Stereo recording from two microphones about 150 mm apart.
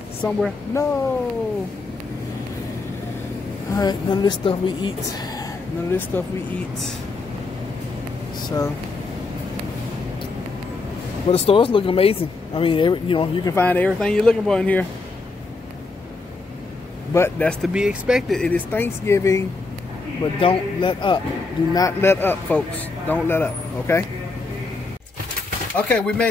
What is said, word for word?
somewhere. No! Alright, none of this stuff we eat. None of this stuff we eat. So, but the stores look amazing. I mean, every, you know, you can find everything you're looking for in here. But that's to be expected. It is Thanksgiving, but don't let up. Do not let up, folks. Don't let up, okay? Okay, we made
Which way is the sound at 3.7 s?
25° left (ahead or behind).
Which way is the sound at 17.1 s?
15° left (ahead or behind).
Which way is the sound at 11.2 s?
40° left (ahead or behind).